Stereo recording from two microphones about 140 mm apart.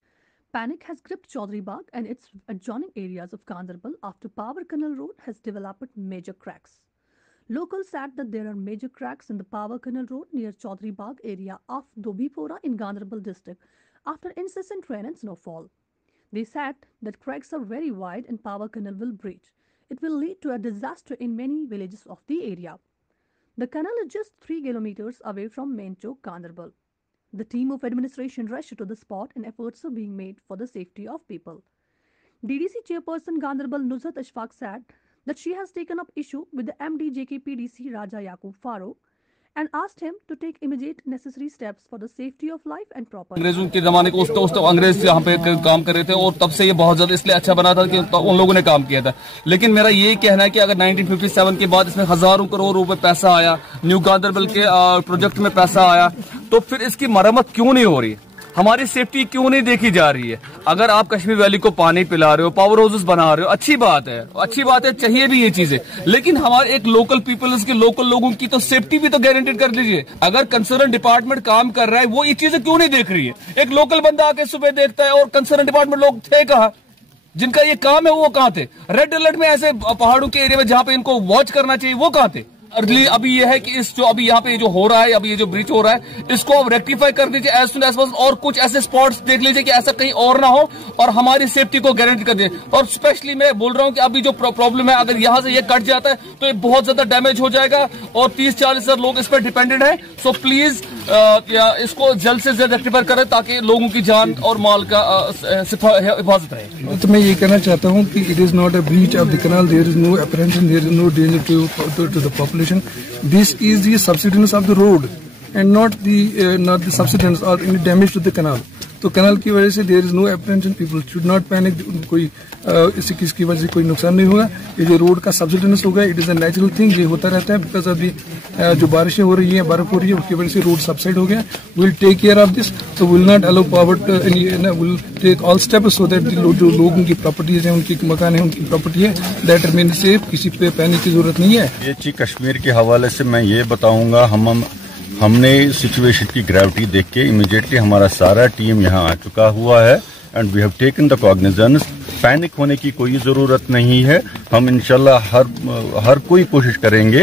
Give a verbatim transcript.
Panic has gripped Chaudhry Bagh and its adjoining areas of Ganderbal after Power Canal Road has developed major cracks. Locals said that there are major cracks in the Power Canal Road near Chaudhry Bagh area of Dobipora in Ganderbal district after incessant rain and snowfall. They said that cracks are very wide and Power Canal will breach. It will lead to a disaster in many villages of the area. The canal is just three kilometers away from main chowk Ganderbal. The team of administration rushed to the spot and efforts are being made for the safety of people. D D C chairperson Ganderbal Nuzhat Ashfaq said that she has taken up issue with the M D J K P D C Raja Yaqub Farooq and asked him to take immediate necessary steps for the safety of life and property. अंग्रेजों के ज़माने को उस तो उस तो अंग्रेज यहाँ पे काम कर रहे थे और तब से ये बहुत ज़्यादा इसलिए अच्छा बना था कि उन लोगों ने काम किया था. लेकिन मेरा ये कहना है कि अगर नाइनटीन फिफ्टी सेवन के बाद इसमें हजारों करोड़ रुपए पैसा आया, न्यू गांदरबल के प्रोजेक्ट में पैसा आया, तो फिर इसकी मरम्मत क्यों नहीं हो रही? हमारी सेफ्टी क्यों नहीं देखी जा रही है? अगर आप कश्मीर वैली को पानी पिला रहे हो, पावर हाउसेस बना रहे हो, अच्छी बात है, अच्छी बात है, चाहिए भी ये चीजें, लेकिन हमारे एक लोकल पीपल्स के लोकल लोगों की तो सेफ्टी भी तो गारंटेड कर लीजिए. अगर कंसर्न डिपार्टमेंट काम कर रहा है, वो ये चीजें क्यों नहीं देख रही है? एक लोकल बंदा आके सुबह देखता है और कंसर्न डिपार्टमेंट लोग थे कहाँ? जिनका ये काम है वो कहाँ थे? रेड अलर्ट में ऐसे पहाड़ों के एरिया में जहाँ पे इनको वॉच करना चाहिए वो कहाँ थे? अर्ली अभी ये है कि इस जो अभी यहाँ पे जो हो रहा है, अभी ये जो ब्रिज हो रहा है, इसको अब रेक्टिफाई कर दीजिए एज सुन एज पॉसिबल और कुछ ऐसे स्पॉट्स देख लीजिए कि ऐसा कहीं और ना हो और हमारी सेफ्टी को गारंटी कर दीजिए. और स्पेशली मैं बोल रहा हूँ कि अभी जो प्रॉब्लम है, अगर यहाँ से ये कट जाता है तो ये बहुत ज्यादा डैमेज हो जाएगा और तीस चालीस हजार लोग इस पर डिपेंडेंट है. सो प्लीज इसको जल्द से जल्द रेक्टिफाई करें ताकि लोगों की जान और माल का हिफाजत रहे. तो मैं ये कहना चाहता हूँ कि it is not a breach of the canal, there is no अप्रहेंशन, there is no danger to to the population. This is the subsidence of the road and not the uh, not the subsidence or any damage to the canal. तो canal की वजह से there is no apprehension, people should not panic. कोई इससे किसकी वजह से कोई नुकसान नहीं होगा. ये जो रोड का subsidence होगा, it is a natural thing, ये होता रहता है because of the uh, जो बारिशें हो रही हैं, बर्फ हो रही है, उसकी वजह से रोड subside हो गया. We'll take care of this, so we'll not allow power to, uh, we'll take all steps so that जो लोगों की प्रॉपर्टीज हैं, उनकी मकान है, उनकी प्रॉपर्टी है, that remain safe. किसी पे पैनिक की जरूरत नहीं है. ये चीज कश्मीर के हवाले से मैं ये बताऊंगा, हम हम हमने सिचुएशन की ग्रेविटी देख के इमीडिएटली हमारा सारा टीम यहाँ आ चुका हुआ है and we have taken the cognizance. Panic होने की कोई जरूरत नहीं है. हम इंशाल्लाह हर हर कोई कोशिश करेंगे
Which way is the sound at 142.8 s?
10° left (ahead or behind).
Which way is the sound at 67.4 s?
40° left (ahead or behind).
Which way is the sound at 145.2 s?
5° left (ahead or behind).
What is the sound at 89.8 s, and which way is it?
A man's voice, 40° left (ahead or behind).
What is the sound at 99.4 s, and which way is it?
Speech, 30° left (ahead or behind).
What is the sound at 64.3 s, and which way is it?
A man's voice, 40° left (ahead or behind).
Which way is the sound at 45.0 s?
40° left (ahead or behind).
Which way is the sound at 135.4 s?
10° left (ahead or behind).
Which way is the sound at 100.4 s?
35° left (ahead or behind).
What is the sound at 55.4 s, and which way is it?
Speech, 10° left (ahead or behind).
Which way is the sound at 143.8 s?
45° left (ahead or behind).